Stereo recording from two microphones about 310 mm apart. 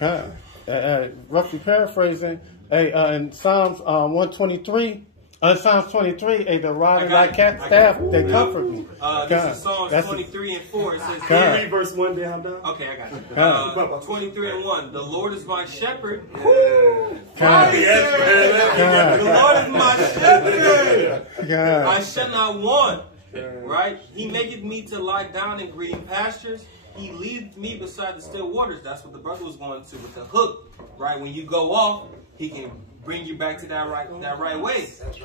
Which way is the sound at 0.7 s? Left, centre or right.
Centre.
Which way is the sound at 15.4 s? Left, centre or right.
Centre.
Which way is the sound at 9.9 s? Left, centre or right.
Left.